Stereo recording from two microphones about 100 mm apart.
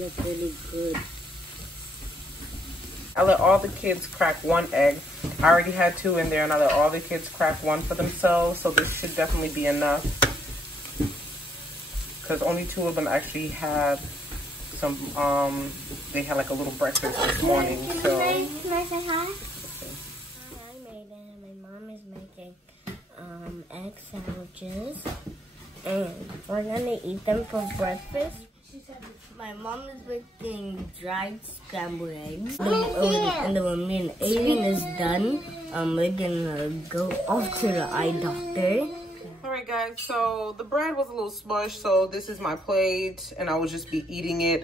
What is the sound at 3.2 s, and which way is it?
Speech, 10° right (ahead or behind).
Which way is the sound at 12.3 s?
15° right (ahead or behind).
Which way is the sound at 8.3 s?
25° right (ahead or behind).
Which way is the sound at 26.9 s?
10° right (ahead or behind).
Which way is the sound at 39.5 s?
5° right (ahead or behind).